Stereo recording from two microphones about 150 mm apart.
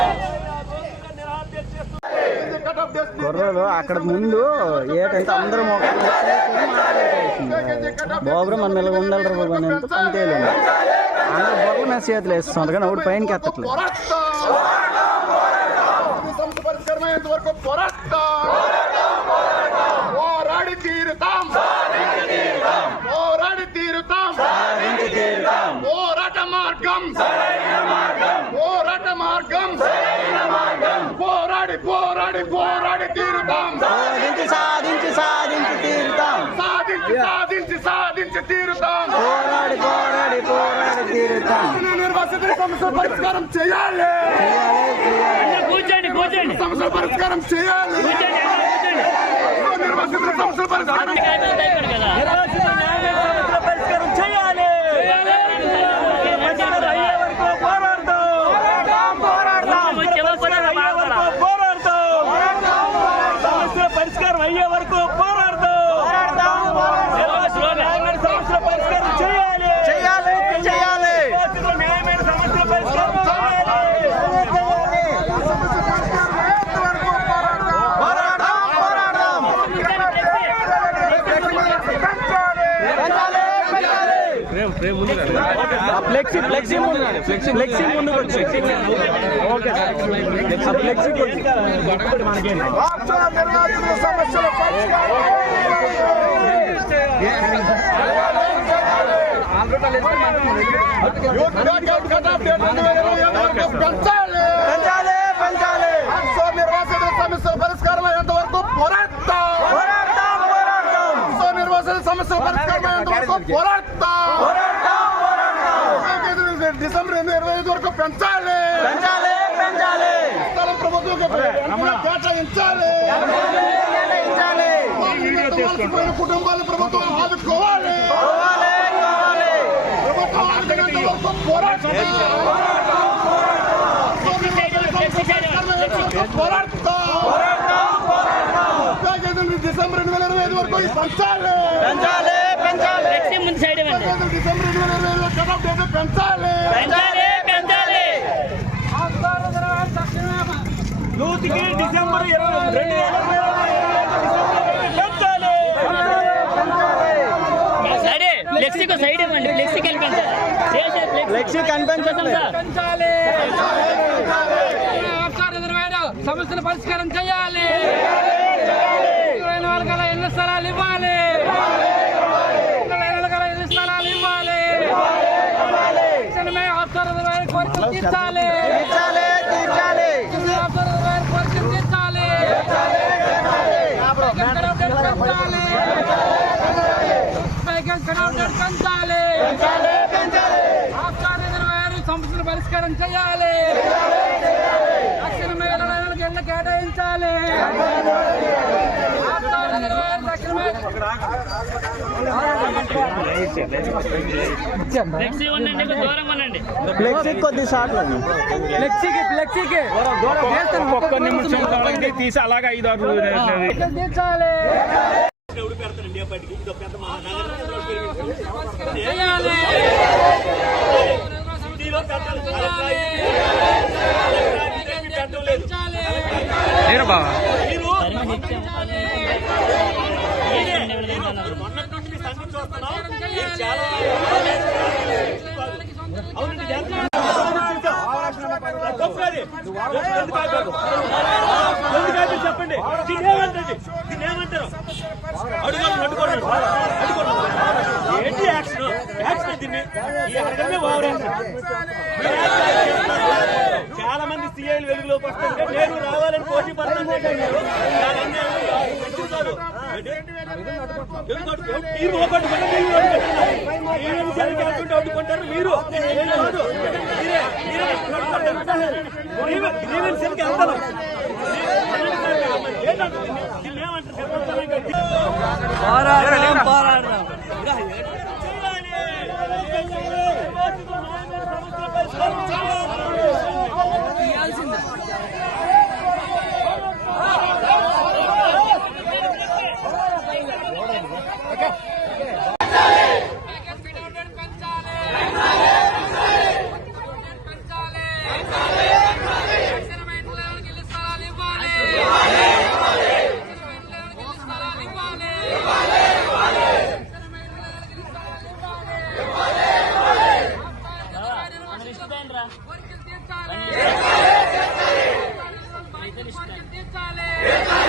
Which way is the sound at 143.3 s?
80° right.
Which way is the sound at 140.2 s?
55° right (ahead or behind).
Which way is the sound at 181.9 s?
5° right (ahead or behind).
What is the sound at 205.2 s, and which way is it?
Speech, 70° right (ahead or behind).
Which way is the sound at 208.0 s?
50° left (ahead or behind).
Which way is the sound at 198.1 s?
20° right (ahead or behind).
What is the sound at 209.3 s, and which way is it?
Speech, 10° right (ahead or behind).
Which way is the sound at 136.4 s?
20° right (ahead or behind).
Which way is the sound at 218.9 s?
Centre (ahead or behind).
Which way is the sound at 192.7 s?
15° right (ahead or behind).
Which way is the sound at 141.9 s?
5° left (ahead or behind).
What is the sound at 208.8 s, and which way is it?
Speech, centre (ahead or behind).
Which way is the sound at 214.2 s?
20° left (ahead or behind).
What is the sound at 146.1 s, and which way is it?
Speech, 10° right (ahead or behind).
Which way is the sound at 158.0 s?
35° right (ahead or behind).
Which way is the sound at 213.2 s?
75° right (ahead or behind).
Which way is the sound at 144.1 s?
15° right (ahead or behind).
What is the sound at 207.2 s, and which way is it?
Speech, 25° left (ahead or behind).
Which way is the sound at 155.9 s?
15° left (ahead or behind).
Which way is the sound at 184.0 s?
30° left (ahead or behind).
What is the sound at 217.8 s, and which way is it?
Hubbub, centre (ahead or behind).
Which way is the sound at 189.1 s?
10° left (ahead or behind).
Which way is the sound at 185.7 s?
15° left (ahead or behind).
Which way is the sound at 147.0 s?
45° right (ahead or behind).